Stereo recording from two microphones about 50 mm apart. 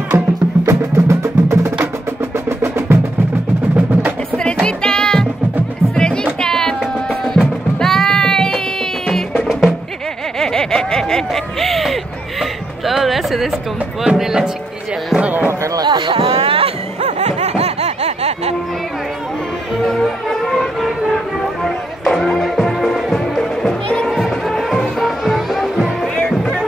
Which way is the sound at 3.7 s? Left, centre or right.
Right.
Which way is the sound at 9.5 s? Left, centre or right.
Centre.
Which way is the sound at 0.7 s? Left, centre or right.
Right.